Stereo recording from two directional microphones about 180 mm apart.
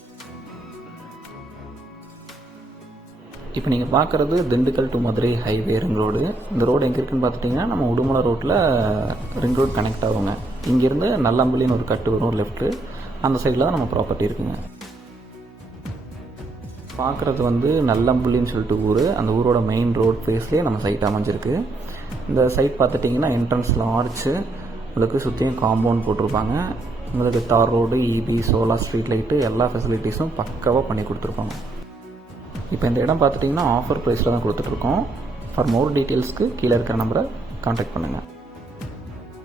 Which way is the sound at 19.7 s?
15° right (ahead or behind).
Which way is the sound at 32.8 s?
20° right (ahead or behind).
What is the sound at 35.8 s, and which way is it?
Speech, 15° right (ahead or behind).